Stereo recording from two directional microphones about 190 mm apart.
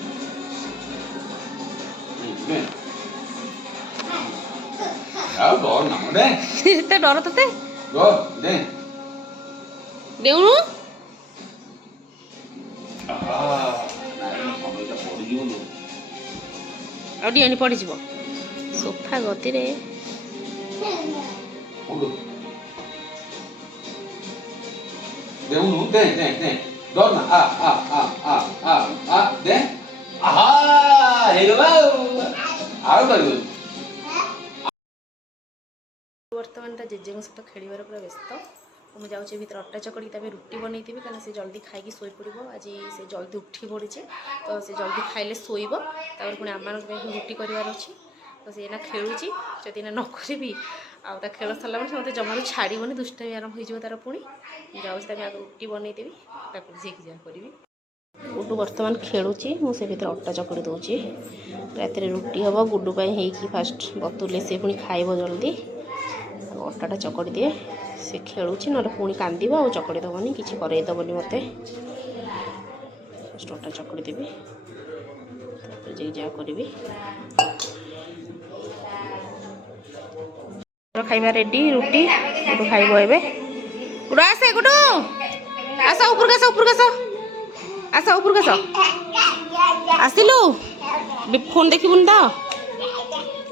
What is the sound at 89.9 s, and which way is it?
A child's voice, 20° right (ahead or behind).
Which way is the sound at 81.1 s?
10° right (ahead or behind).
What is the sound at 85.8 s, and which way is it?
Speech, 5° left (ahead or behind).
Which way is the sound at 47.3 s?
Centre (ahead or behind).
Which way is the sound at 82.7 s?
10° right (ahead or behind).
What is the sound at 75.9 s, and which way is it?
Speech, 5° left (ahead or behind).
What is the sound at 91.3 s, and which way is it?
A woman's voice, 35° right (ahead or behind).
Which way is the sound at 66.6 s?
Centre (ahead or behind).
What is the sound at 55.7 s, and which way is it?
A woman's voice, centre (ahead or behind).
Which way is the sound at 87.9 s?
15° left (ahead or behind).